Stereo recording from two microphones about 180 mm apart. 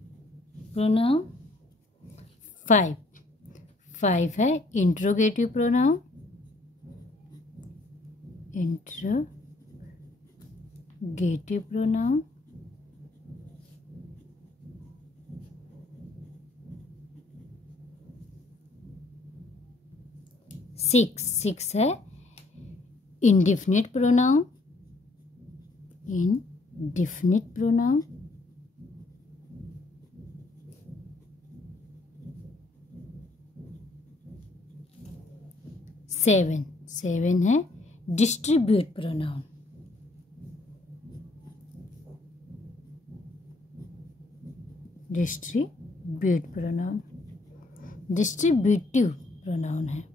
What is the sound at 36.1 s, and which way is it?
A woman's voice, 40° left (ahead or behind).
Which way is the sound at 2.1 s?
45° left (ahead or behind).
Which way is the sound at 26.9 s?
45° left (ahead or behind).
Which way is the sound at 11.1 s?
40° left (ahead or behind).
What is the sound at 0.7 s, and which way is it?
Speech, 35° left (ahead or behind).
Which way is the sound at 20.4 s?
35° left (ahead or behind).